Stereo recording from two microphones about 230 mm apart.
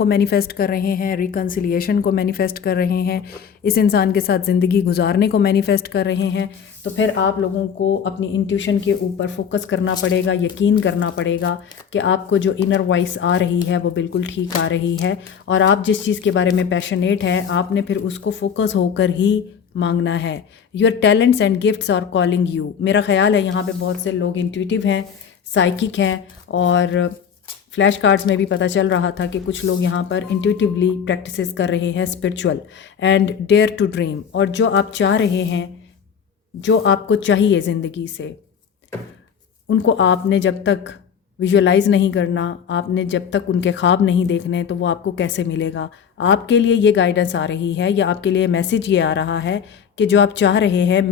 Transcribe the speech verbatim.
को मैनिफेस्ट कर रहे हैं, रिकन्सिलिएशन को मैनिफेस्ट कर रहे हैं, इस इंसान के साथ ज़िंदगी गुजारने को मैनिफेस्ट कर रहे हैं, तो फिर आप लोगों को अपनी इंट्यूशन के ऊपर फोकस करना पड़ेगा, यकीन करना पड़ेगा कि आपको जो इनर वॉइस आ रही है वो बिल्कुल ठीक आ रही है, और आप जिस चीज़ के बारे में पैशनेट है आपने फिर उसको फोकस होकर ही मांगना है। Your talents and gifts are calling you. मेरा ख्याल है यहाँ पे बहुत से लोग इंट्यूटिव हैं, साइकिक हैं, और फ्लैश कार्ड्स में भी पता चल रहा था कि कुछ लोग यहाँ पर इंट्यूटिवली प्रैक्टिसेस कर रहे हैं spiritual and dare to dream. और जो आप चाह रहे हैं, जो आपको चाहिए ज़िंदगी से, उनको आपने जब तक विजुअलाइज़ नहीं करना, आपने जब तक उनके ख्वाब नहीं देखने, तो वो आपको कैसे मिलेगा। आपके लिए ये गाइडेंस आ रही है या आपके लिए मैसेज ये आ रहा है कि जो आप चाह रहे हैं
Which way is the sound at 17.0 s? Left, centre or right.
Left.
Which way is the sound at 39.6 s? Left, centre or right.
Left.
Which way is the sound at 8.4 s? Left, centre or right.
Left.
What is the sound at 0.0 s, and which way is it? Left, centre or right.
A woman's voice, left.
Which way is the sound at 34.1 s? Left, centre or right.
Left.